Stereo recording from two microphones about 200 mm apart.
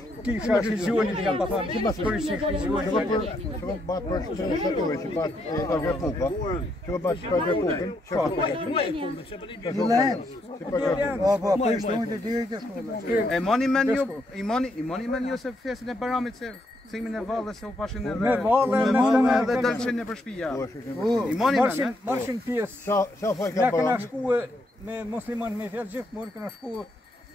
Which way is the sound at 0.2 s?
5° right (ahead or behind).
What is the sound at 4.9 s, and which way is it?
Speech, 20° left (ahead or behind).